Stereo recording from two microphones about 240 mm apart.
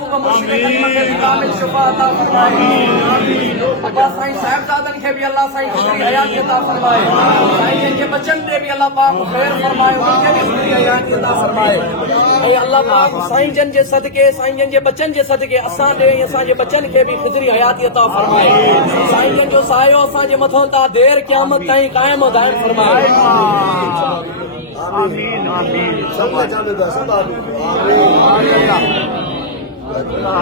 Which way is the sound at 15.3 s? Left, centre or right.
Left.